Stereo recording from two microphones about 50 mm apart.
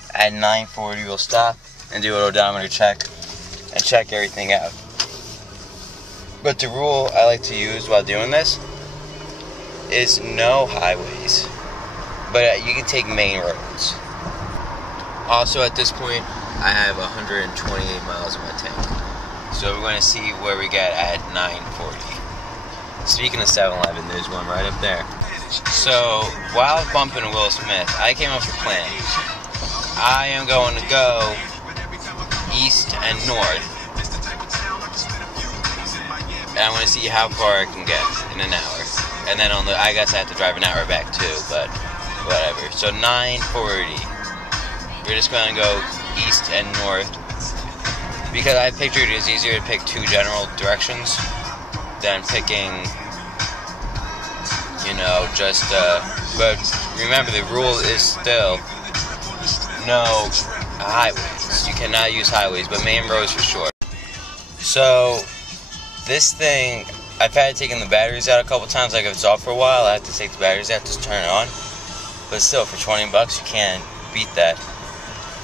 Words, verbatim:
At nine forty, we'll stop and do an odometer check and check everything out. But the rule I like to use while doing this is no highways, but you can take main roads. Also, at this point, I have one hundred twenty-eight miles in my tank, so we're going to see where we get at nine forty. Speaking of seven eleven, there's one right up there. So, while bumping Will Smith, I came up with a plan. I am going to go east and north, and I'm going to see how far I can get in an hour. And then on the, I guess I have to drive an hour back too, but whatever. So nine forty. We're just going to go east and north, because I pictured it as easier to pick two general directions than picking, you know, just, uh, but remember the rule is still no highways. You cannot use highways, but main roads for sure. So, this thing, I've had to take the batteries out a couple times. Like if it's off for a while, I have to take the batteries out to turn it on. But still, for twenty bucks, you can't beat that.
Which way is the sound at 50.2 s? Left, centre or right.
Centre.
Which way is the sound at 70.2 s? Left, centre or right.
Right.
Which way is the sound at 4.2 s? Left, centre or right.
Centre.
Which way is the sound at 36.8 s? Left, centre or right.
Right.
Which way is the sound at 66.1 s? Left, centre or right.
Centre.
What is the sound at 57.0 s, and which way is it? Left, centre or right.
Speech, centre.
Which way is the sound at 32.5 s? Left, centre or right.
Right.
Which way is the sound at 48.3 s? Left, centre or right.
Right.